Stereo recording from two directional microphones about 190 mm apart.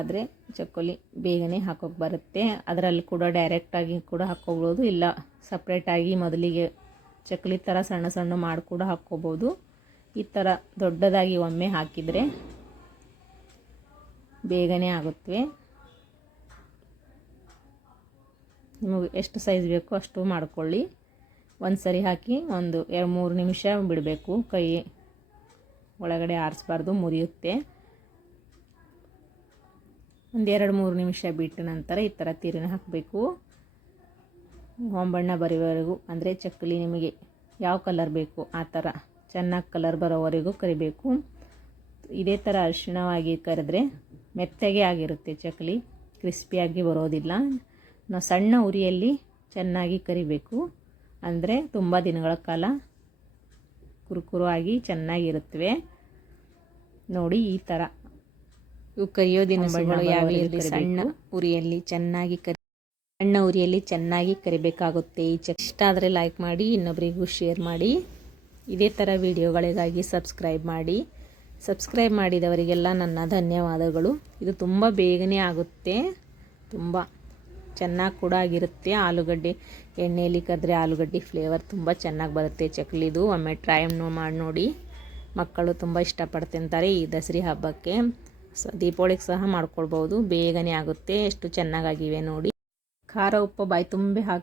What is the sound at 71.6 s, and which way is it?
A woman's voice, 15° right (ahead or behind).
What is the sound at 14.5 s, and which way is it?
Speech, 15° right (ahead or behind).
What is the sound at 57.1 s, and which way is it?
A woman's voice, 10° right (ahead or behind).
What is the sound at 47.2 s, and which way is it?
A woman's voice, 10° right (ahead or behind).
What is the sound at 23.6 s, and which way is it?
Speech, 15° right (ahead or behind).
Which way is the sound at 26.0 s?
15° right (ahead or behind).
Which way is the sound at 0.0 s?
15° right (ahead or behind).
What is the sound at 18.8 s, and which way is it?
Speech, 10° right (ahead or behind).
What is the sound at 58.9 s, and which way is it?
A woman's voice, 20° right (ahead or behind).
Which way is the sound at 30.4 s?
15° right (ahead or behind).